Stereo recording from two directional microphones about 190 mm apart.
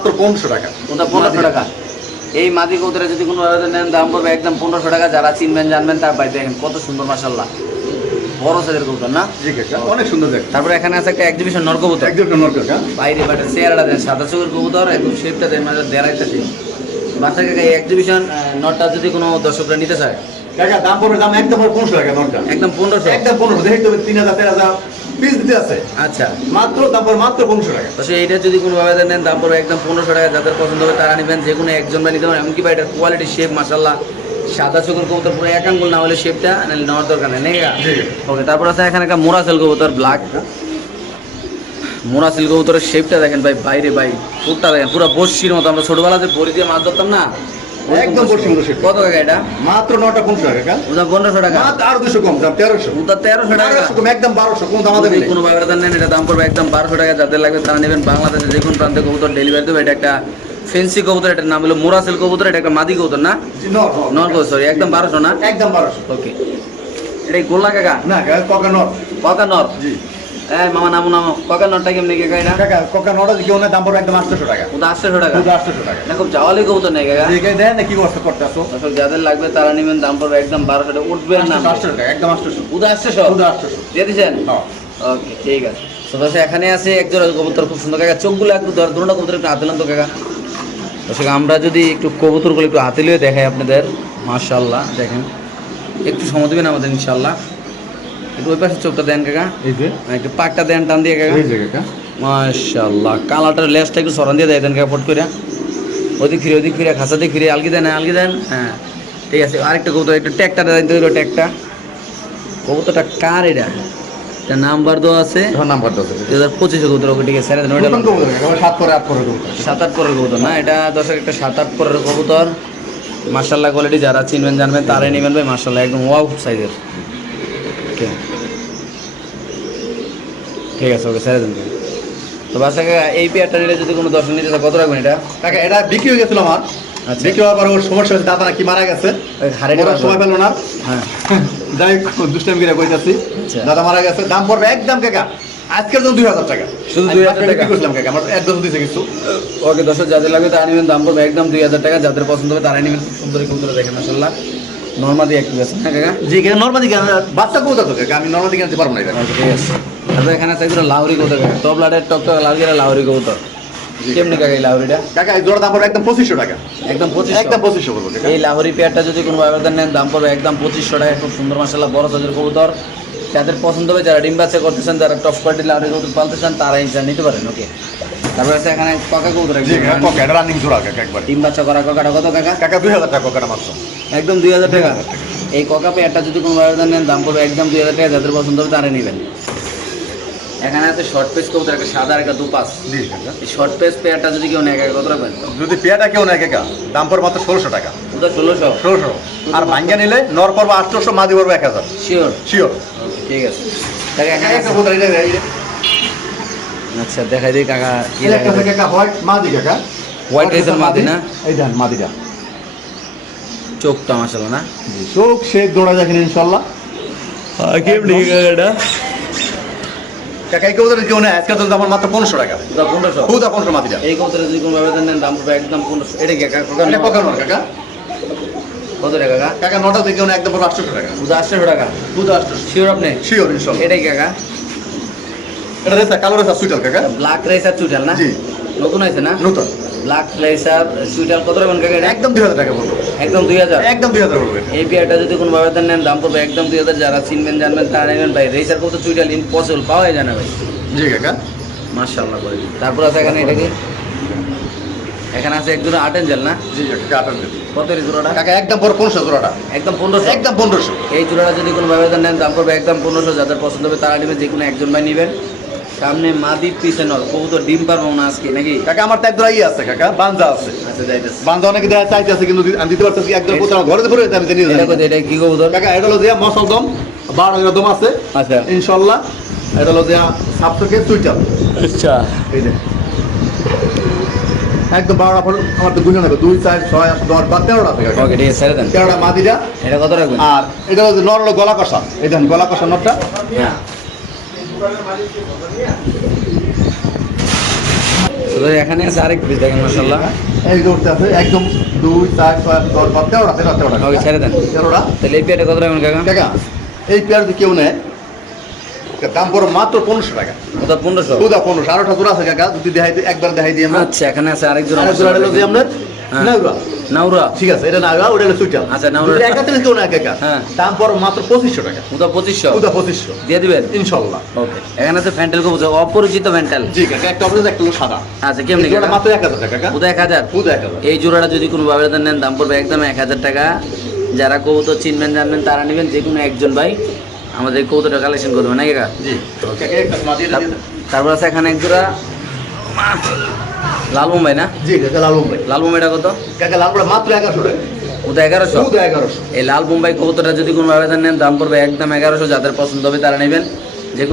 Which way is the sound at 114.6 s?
10° right (ahead or behind).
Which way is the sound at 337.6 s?
5° right (ahead or behind).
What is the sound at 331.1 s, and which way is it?
A man's voice, 10° right (ahead or behind).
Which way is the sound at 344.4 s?
5° left (ahead or behind).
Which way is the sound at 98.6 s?
5° right (ahead or behind).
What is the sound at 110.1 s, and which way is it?
Speech, 5° left (ahead or behind).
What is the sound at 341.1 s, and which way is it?
A man's voice, 5° left (ahead or behind).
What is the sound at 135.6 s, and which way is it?
A man's voice, 30° left (ahead or behind).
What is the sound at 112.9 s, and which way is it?
A man's voice, 10° right (ahead or behind).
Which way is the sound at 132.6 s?
5° right (ahead or behind).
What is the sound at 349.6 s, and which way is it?
A man's voice, 10° left (ahead or behind).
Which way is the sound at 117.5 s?
15° right (ahead or behind).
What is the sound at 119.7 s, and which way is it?
A man's voice, 10° right (ahead or behind).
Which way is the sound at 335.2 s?
15° right (ahead or behind).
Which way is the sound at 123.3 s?
5° right (ahead or behind).